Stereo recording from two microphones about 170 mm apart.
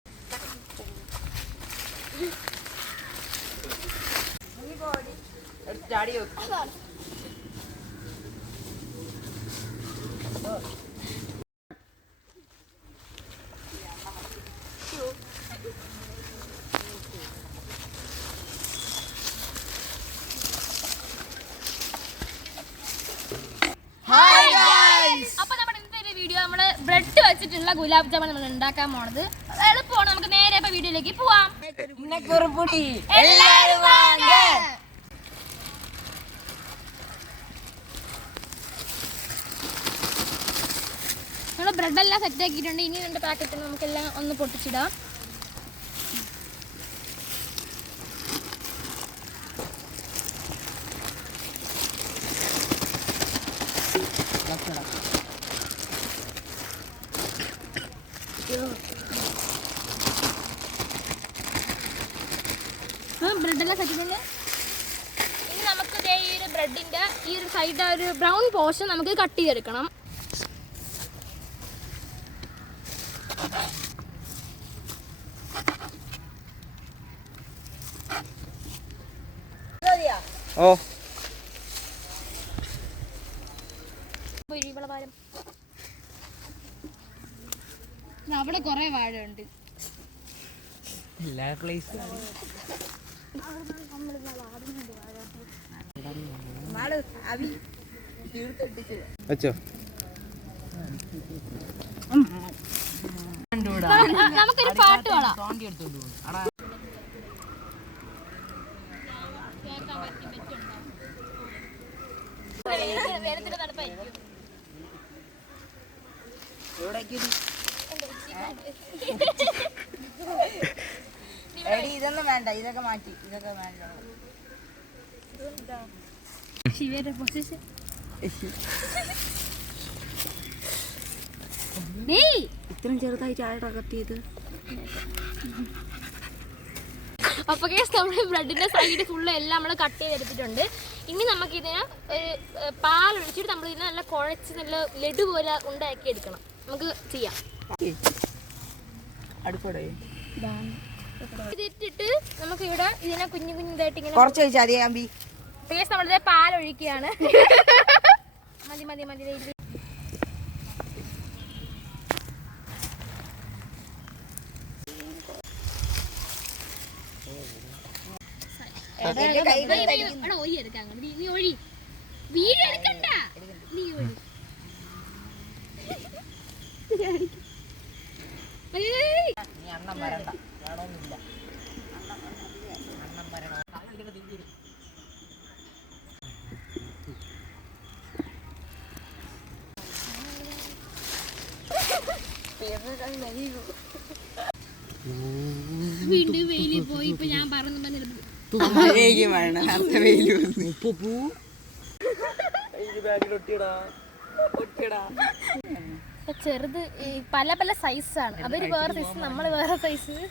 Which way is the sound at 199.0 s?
60° right (ahead or behind).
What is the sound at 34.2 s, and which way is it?
A child's voice, 45° right (ahead or behind).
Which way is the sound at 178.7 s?
55° left (ahead or behind).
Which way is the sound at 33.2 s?
40° right (ahead or behind).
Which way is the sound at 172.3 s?
65° left (ahead or behind).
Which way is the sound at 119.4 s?
5° right (ahead or behind).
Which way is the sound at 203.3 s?
50° left (ahead or behind).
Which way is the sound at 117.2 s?
10° right (ahead or behind).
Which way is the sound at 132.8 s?
40° right (ahead or behind).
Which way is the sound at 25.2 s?
25° right (ahead or behind).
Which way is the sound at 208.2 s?
15° left (ahead or behind).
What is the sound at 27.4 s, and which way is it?
A woman's voice, centre (ahead or behind).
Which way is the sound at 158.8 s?
10° right (ahead or behind).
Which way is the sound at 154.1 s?
55° right (ahead or behind).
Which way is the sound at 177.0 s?
40° left (ahead or behind).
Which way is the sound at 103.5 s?
45° right (ahead or behind).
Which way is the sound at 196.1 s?
65° left (ahead or behind).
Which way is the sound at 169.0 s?
55° left (ahead or behind).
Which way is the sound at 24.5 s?
20° right (ahead or behind).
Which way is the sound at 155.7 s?
10° right (ahead or behind).